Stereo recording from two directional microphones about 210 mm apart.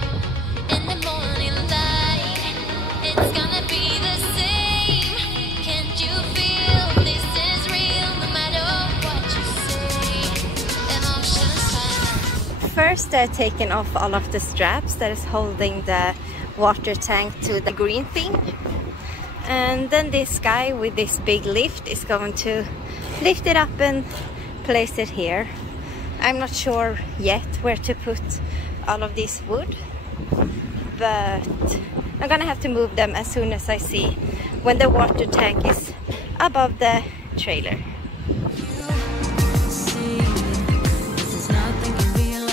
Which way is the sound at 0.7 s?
Centre (ahead or behind).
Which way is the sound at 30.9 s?
5° right (ahead or behind).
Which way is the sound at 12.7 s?
15° right (ahead or behind).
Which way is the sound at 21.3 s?
5° right (ahead or behind).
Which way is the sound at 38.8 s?
Centre (ahead or behind).